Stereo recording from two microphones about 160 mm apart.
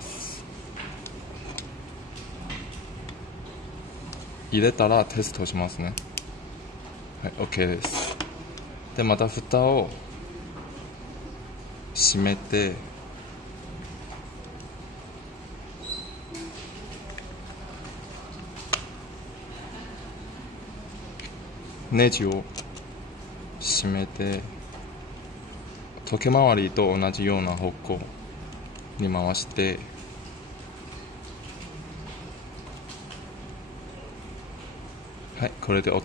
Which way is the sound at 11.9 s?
75° left (ahead or behind).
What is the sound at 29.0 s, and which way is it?
Speech, 75° left (ahead or behind).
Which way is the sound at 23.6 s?
70° left (ahead or behind).